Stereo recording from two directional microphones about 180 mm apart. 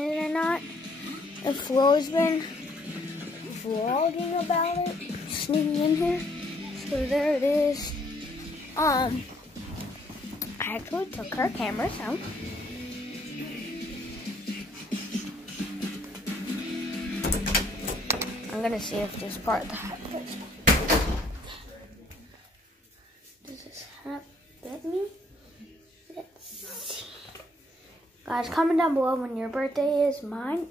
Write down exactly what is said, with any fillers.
or not. If Flo's been vlogging about it, sneaking in here. So there it is. Um, I actually took her camera, so. I'm gonna see if this part of the hat fits. Does this hat fit me? Let's see. Guys, comment down below when your birthday is. Mine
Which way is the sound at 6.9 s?
Centre (ahead or behind).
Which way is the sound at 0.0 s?
5° left (ahead or behind).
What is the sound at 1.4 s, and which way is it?
Speech, 25° left (ahead or behind).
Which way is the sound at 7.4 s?
20° left (ahead or behind).